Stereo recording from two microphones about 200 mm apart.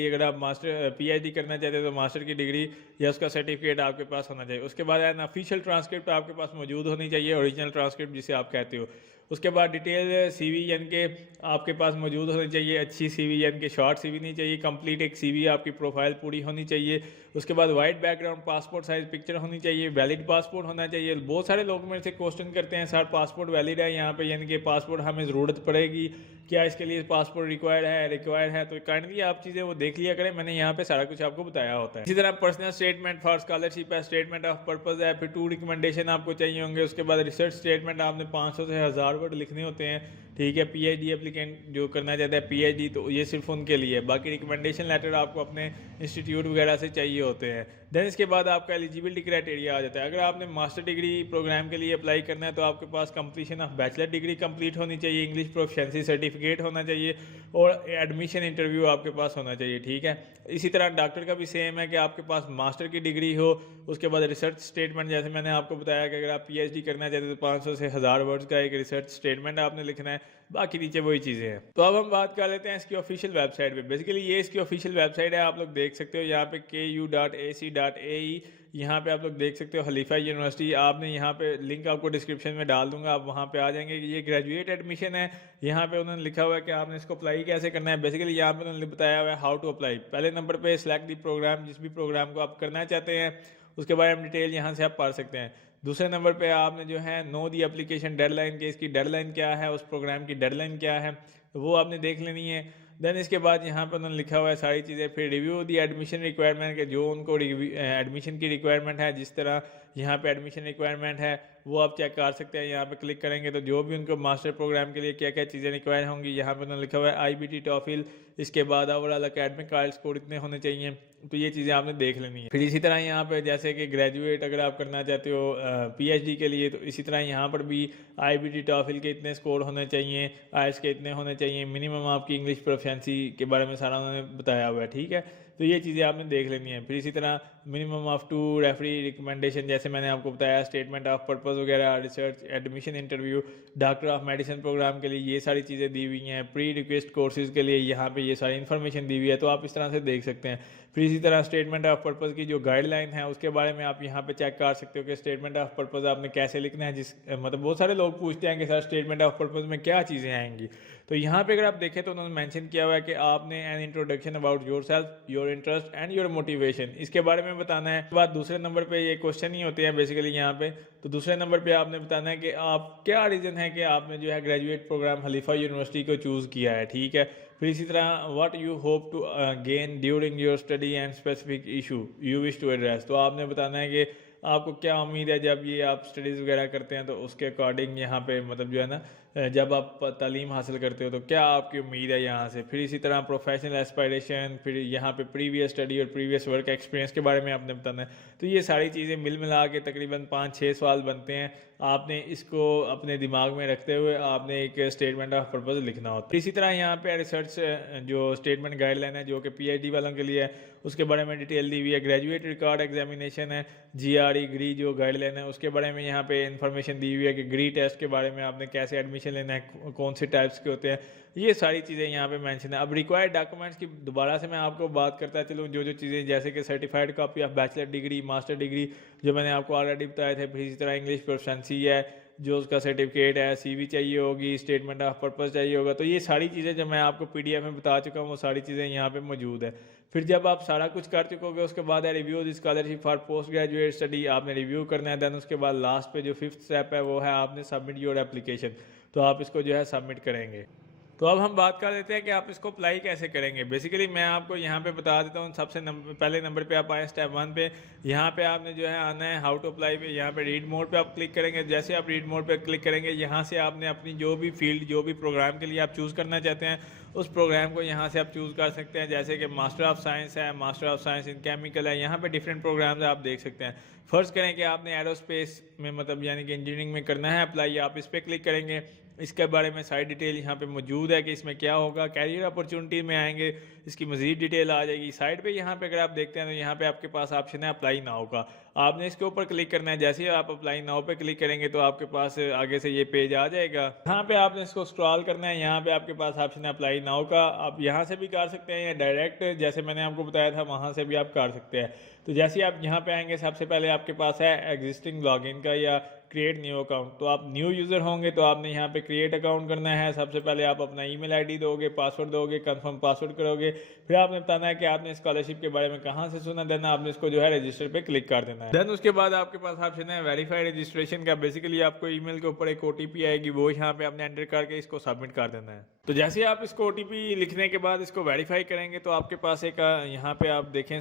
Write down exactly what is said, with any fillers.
अगर आप master PhD करना चाहते हैं तो मास्टर की डिग्री या उसका सर्टिफिकेट आपके पास होना चाहिए। उसके बाद एन ऑफिशियल ट्रांसक्रिप्ट आपके पास मौजूद होनी चाहिए, ओरिजिनल ट्रांसक्रिप्ट जिसे आप कहते हो। उसके बाद डिटेल सीवी यानी कि आपके पास मौजूद होनी चाहिए, अच्छी सीवी यानी कि शॉर्ट सीवी नहीं चाहिए, कंप्लीट एक सीवी आपकी प्रोफाइल पूरी होनी चाहिए। उसके बाद white background passport size picture होनी चाहिए, वैलिड पासपोर्ट होना चाहिए। बहुत सारे लोग मेरे से क्वेश्चन करते हैं सर पासपोर्ट वैलिड है यहाँ पे, यानी कि पासपोर्ट हमें ज़रूरत पड़ेगी क्या, इसके लिए पासपोर्ट रिक्वायर्ड है रिक्वायर्ड है तो काइंडली आप चीज़ें वो देख लिया करें, मैंने यहाँ पे सारा कुछ आपको बताया होता है। इसी तरह पर्सनल स्टेटमेंट फॉर स्कॉलरशिप है, स्टेटमेंट ऑफ पर्पज़ है, फिर टू रिकमेंडेशन आपको चाहिए होंगे। उसके बाद रिसर्च स्टेटमेंट आपने पाँच सौ से हज़ार वर्ड लिखने होते हैं, ठीक है। पीएचडी एप्लीकेंट जो करना चाहता है पीएचडी तो ये सिर्फ उनके लिए है, बाकी रिकमेंडेशन लेटर आपको अपने इंस्टीट्यूट वगैरह से चाहिए होते हैं। देन इसके बाद आपका एलिजिबिलिटी क्राइटेरिया आ जाता है। अगर आपने मास्टर डिग्री प्रोग्राम के लिए अप्लाई करना है तो आपके पास completion of bachelor degree complete होनी चाहिए, इंग्लिश प्रोफिशिएंसी सर्टिफिकेट होना चाहिए और एडमिशन इंटरव्यू आपके पास होना चाहिए, ठीक है। इसी तरह डॉक्टर का भी सेम है कि आपके पास मास्टर की डिग्री हो। उसके बाद रिसर्च स्टेटमेंट जैसे मैंने आपको बताया कि अगर आप पीएचडी करना चाहते हैं तो पाँच सौ से हज़ार वर्ड्स का एक रिसर्च स्टेटमेंट आपने लिखना है, बाकी नीचे वही चीज़ें हैं। तो अब हम बात कर लेते हैं इसकी ऑफिशियल वेबसाइट पे। बेसिकली ये इसकी ऑफिशियल वेबसाइट है, आप लोग देख सकते हो यहाँ पे के U dot A C dot A ई, यहाँ पे आप लोग देख सकते हो खलीफा यूनिवर्सिटी। आपने यहाँ पे लिंक आपको डिस्क्रिप्शन में डाल दूंगा, आप वहाँ पे आ जाएंगे। ये ग्रेजुएट एडमिशन है, यहाँ पे उन्होंने लिखा हुआ है कि आपने इसको अप्लाई कैसे करना है। बेसिकली यहाँ पे उन्होंने बताया हुआ है हाउ टू अप्लाई। पहले नंबर पे सिलेक्ट दी प्रोग्राम, जिस भी प्रोग्राम को आप करना चाहते हैं उसके बारे में डिटेल यहाँ से आप पढ़ सकते हैं। दूसरे नंबर पे आपने जो है नो दी एप्लीकेशन डेडलाइन के, इसकी डेडलाइन क्या है, उस प्रोग्राम की डेडलाइन क्या है वो आपने देख लेनी है। देन इसके बाद यहाँ पर उन्होंने लिखा हुआ है सारी चीज़ें। फिर रिव्यू दी एडमिशन रिक्वायरमेंट के, जो उनको एडमिशन की रिक्वायरमेंट है, जिस तरह यहाँ पे एडमिशन रिक्वायरमेंट है वो आप चेक कर सकते हैं। यहाँ पे क्लिक करेंगे तो जो भी उनको मास्टर प्रोग्राम के लिए क्या क्या चीज़ें रिक्वायर होंगी यहाँ पे उन्होंने लिखा हुआ है आई बी टी टॉफिल, इसके बाद ओवरऑल अकेडमिक कार्ड स्कोर इतने होने चाहिए, तो ये चीज़ें आपने देख लेनी है। फिर इसी तरह यहाँ पे जैसे कि ग्रेजुएट अगर आप करना चाहते हो पीएचडी के लिए तो इसी तरह यहाँ पर भी आई बी टी टॉफिल के इतने स्कोर होने चाहिए, आइल्स के इतने होने चाहिए, मिनिमम आपकी इंग्लिश प्रोफिशिएंसी के बारे में सारा उन्होंने बताया हुआ है, ठीक है। तो ये चीज़ें आपने देख लेनी है। फिर इसी तरह minimum of to referee recommendation, जैसे मैंने आपको बताया, स्टेटमेंट ऑफ पर्पस वगैरह, research admission interview, doctor of medicine programme के लिए ये सारी चीज़ें दी हुई हैं। प्री रिक्वेस्ट कोर्सेज़ के लिए यहाँ पे ये सारी इन्फॉर्मेशन दी हुई है, तो आप इस तरह से देख सकते हैं। फिर इसी तरह स्टेटमेंट ऑफ पर्पस की जो गाइडलाइन है उसके बारे में आप यहाँ पे चेक कर सकते हो कि स्टेटमेंट ऑफ पर्पस आपने कैसे लिखना है। जिस मतलब बहुत सारे लोग पूछते हैं कि सर स्टेटमेंट ऑफ पर्पस में क्या चीज़ें आएंगी, तो यहाँ पे अगर आप देखें तो उन्होंने मेंशन किया हुआ है कि आपने an introduction about yourself, your interest and your motivation, इसके बारे में बताना है। बाद दूसरे नंबर पे ये क्वेश्चन ही होते हैं बेसिकली यहाँ पे तो दूसरे नंबर पे आपने बताना है कि आप क्या रीज़न है कि आपने जो है ग्रेजुएट प्रोग्राम खलीफा यूनिवर्सिटी को चूज़ किया है, ठीक है। फिर इसी तरह what you hope to gain during your study and specific issue you wish to address. तो आपने बताना है कि आपको क्या उम्मीद है जब ये आप स्टडीज़ वगैरह करते हैं, तो उसके अकॉर्डिंग यहाँ पे मतलब जो है ना जब आप तालीम हासिल करते हो तो क्या आपकी उम्मीद है यहाँ से। फिर इसी तरह प्रोफेशनल एस्पायरेशन, फिर यहाँ पे प्रीवियस स्टडी और प्रीवियस वर्क एक्सपीरियंस के बारे में आपने बताना है। तो ये सारी चीज़ें मिल मिला के तकरीबन पाँच छः सवाल बनते हैं। आपने इसको अपने दिमाग में रखते हुए आपने एक स्टेटमेंट ऑफ पर्पज़ लिखना होता है। इसी तरह यहाँ पे रिसर्च जो स्टेटमेंट गाइडलाइन है जो कि पीएचडी वालों के लिए है, उसके बारे में डिटेल दी हुई है। ग्रेजुएट रिकॉर्ड एग्जामिनेशन है, जीआरई ग्री जो गाइडलाइन है उसके बारे में यहाँ पे इंफॉर्मेशन दी हुई है कि ग्री टेस्ट के बारे में आपने कैसे एडमिशन लेना है, कौन से टाइप्स के होते हैं, ये सारी चीज़ें यहाँ पे मेंशन है। अब रिक्वायर्ड डॉक्यूमेंट्स की दोबारा से मैं आपको बात करता चलूँ, जो जो चीज़ें जैसे कि certified copy of bachelor degree, master degree जो मैंने आपको ऑलरेडी बताए थे। फिर इसी तरह इंग्लिश प्रोफिशिएंसी है जो उसका सर्टिफिकेट है, सीवी चाहिए होगी, स्टेटमेंट ऑफ पर्पस चाहिए होगा। तो ये सारी चीज़ें जो मैं आपको पीडीएफ में बता चुका हूँ वो सारी चीज़ें यहाँ पे मौजूद है। फिर जब आप सारा कुछ कर चुकोगे उसके बाद है review the scholarship for post graduate study, आपने रिव्यू करना है। दैन उसके बाद लास्ट पे जो फिफ्थ स्टेप है वो है आपने सबमिट योर एप्लीकेशन, तो आप इसको जो है सबमिट करेंगे। तो अब हम बात कर लेते हैं कि आप इसको अप्लाई कैसे करेंगे। बेसिकली मैं आपको यहाँ पे बता देता हूँ। सबसे नंबर, पहले नंबर पे आप आए स्टेप वन पे, यहाँ पे आपने जो है आना है हाउ टू अप्लाई पे, यहाँ पे रीड मोड पे आप क्लिक करेंगे। जैसे आप रीड मोड पे क्लिक करेंगे यहाँ से आपने अपनी जो भी फील्ड, जो भी प्रोग्राम के लिए आप चूज़ करना चाहते हैं उस प्रोग्राम को यहाँ से आप चूज़ कर सकते हैं। जैसे कि मास्टर ऑफ साइंस है, master of science in chemical है, यहाँ पे डिफरेंट प्रोग्राम्स आप देख सकते हैं। फर्स्ट करें कि आपने एरोस्पेस में मतलब यानी कि इंजीनियरिंग में करना है अप्लाई, आप इस पर क्लिक करेंगे। इसके बारे में सारी डिटेल यहाँ पे मौजूद है कि इसमें क्या होगा। कैरियर अपॉर्चुनिटी में आएंगे, इसकी मज़ीद डिटेल आ जाएगी। साइड पे यहाँ पे अगर आप देखते हैं तो यहाँ पे आपके पास ऑप्शन है अप्लाई नाउ का, आपने इसके ऊपर क्लिक करना है। जैसे ही आप अप्लाई नाउ पे क्लिक करेंगे तो आपके पास आगे से ये पेज आ जाएगा। यहाँ पे आपने इसको स्क्रॉल करना है, यहाँ पे आपके पास ऑप्शन है अप्लाई नाउ का। आप यहाँ से भी कर सकते हैं या डायरेक्ट जैसे मैंने आपको बताया था वहाँ से भी आप कर सकते हैं। तो जैसे आप यहाँ पे आएंगे सबसे पहले आपके पास है एग्जिस्टिंग लॉगिन का या क्रिएट न्यू अकाउंट। तो आप न्यू यूज़र होंगे तो आपने यहाँ पे क्रिएट अकाउंट करना है। सबसे पहले आप अपना ईमेल आईडी दोगे, पासवर्ड दोगे, कंफर्म पासवर्ड करोगे। फिर आपने बताना है कि आपने स्कॉलरशिप के बारे में कहाँ से सुना, देना आपने इसको जो है रजिस्टर पे क्लिक कर देना है। देन उसके बाद आपके पास ऑप्शन है वेरीफाई रजिस्ट्रेशन का। बेसिकली आपको ईमेल के ऊपर एक ओटीपी आएगी, वो यहाँ पे आपने एंटर करके इसको सबमिट कर देना है। तो जैसे आप इसको ओटीपी लिखने के बाद इसको वेरीफाई करेंगे तो आपके पास एक यहाँ पे आप देखें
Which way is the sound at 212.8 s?
50° left (ahead or behind).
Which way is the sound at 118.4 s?
45° left (ahead or behind).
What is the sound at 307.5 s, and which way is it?
Speech, 40° left (ahead or behind).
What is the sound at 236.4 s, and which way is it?
A man's voice, 45° left (ahead or behind).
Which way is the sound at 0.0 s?
45° left (ahead or behind).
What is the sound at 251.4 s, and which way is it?
A man's voice, 60° left (ahead or behind).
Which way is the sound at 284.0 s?
50° left (ahead or behind).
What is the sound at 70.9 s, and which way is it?
A man's voice, 50° left (ahead or behind).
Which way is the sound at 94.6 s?
45° left (ahead or behind).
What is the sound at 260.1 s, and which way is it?
A man's voice, 55° left (ahead or behind).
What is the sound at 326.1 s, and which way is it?
A man's voice, 45° left (ahead or behind).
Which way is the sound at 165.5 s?
45° left (ahead or behind).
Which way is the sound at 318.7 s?
60° left (ahead or behind).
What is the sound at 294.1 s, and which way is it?
A man's voice, 35° left (ahead or behind).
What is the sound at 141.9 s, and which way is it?
A man's voice, 45° left (ahead or behind).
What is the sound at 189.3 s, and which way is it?
A man's voice, 45° left (ahead or behind).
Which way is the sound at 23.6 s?
45° left (ahead or behind).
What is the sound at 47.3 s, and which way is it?
A man's voice, 50° left (ahead or behind).